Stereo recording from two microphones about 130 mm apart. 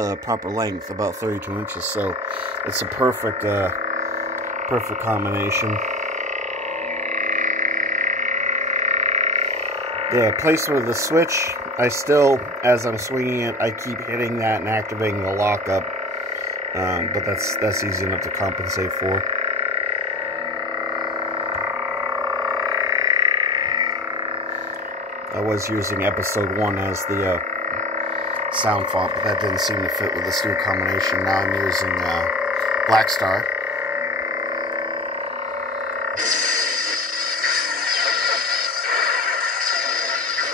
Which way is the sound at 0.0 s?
25° right (ahead or behind).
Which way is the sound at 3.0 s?
20° right (ahead or behind).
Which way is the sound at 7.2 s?
75° right (ahead or behind).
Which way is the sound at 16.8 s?
25° right (ahead or behind).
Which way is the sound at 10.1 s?
20° right (ahead or behind).